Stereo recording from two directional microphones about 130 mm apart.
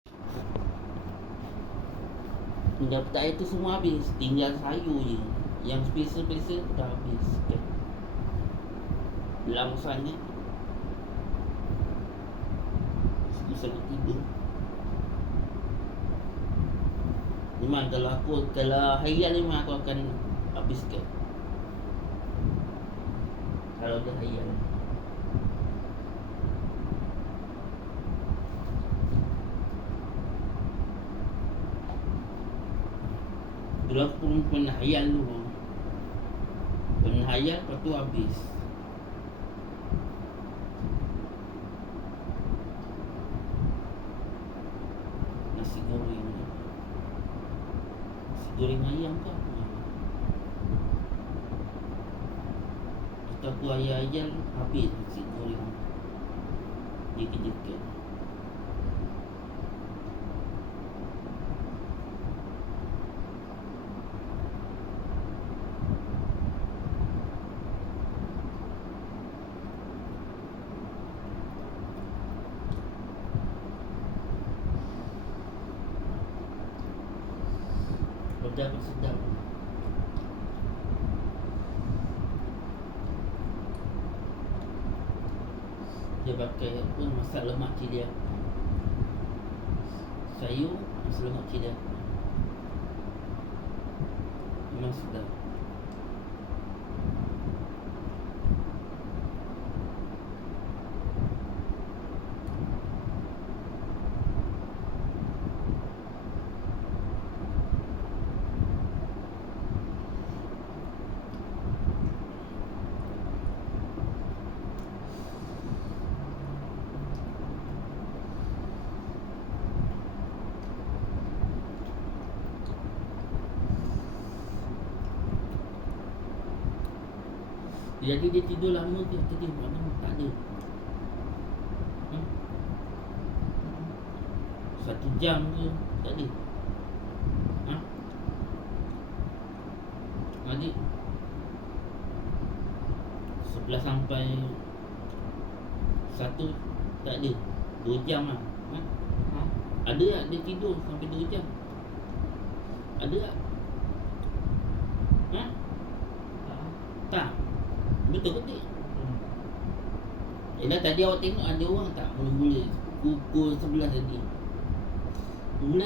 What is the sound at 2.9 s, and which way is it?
Speech, 45° left (ahead or behind).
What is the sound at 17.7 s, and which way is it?
A man's voice, 55° left (ahead or behind).